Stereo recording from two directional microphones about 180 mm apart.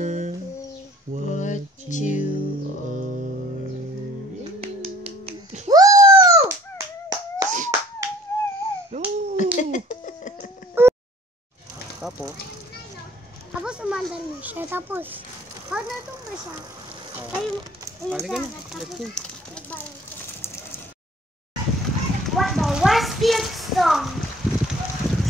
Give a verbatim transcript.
what you are. Woo! Tapos? Tapos umandal mo siya. Tapos, hard na ito ba siya? Ay, ay, ay, tapos, what the Westfield song?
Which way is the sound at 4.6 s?
35° right (ahead or behind).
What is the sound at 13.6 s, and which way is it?
Speech, 5° right (ahead or behind).